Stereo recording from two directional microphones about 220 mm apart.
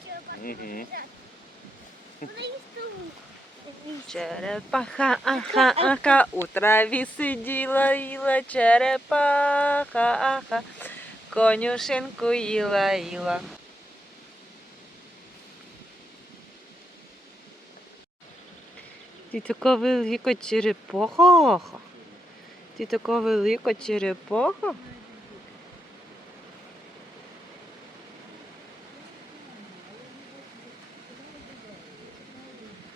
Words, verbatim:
Черепаха, аха, аха, у траві сиділа, їла, черепаха, аха, конюшинку їла, їла. Ти така велика черепаха, ти така велика черепаха.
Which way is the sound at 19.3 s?
5° left (ahead or behind).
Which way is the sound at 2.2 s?
40° left (ahead or behind).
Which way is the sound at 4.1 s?
Centre (ahead or behind).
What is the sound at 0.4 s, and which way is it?
Speech, 40° left (ahead or behind).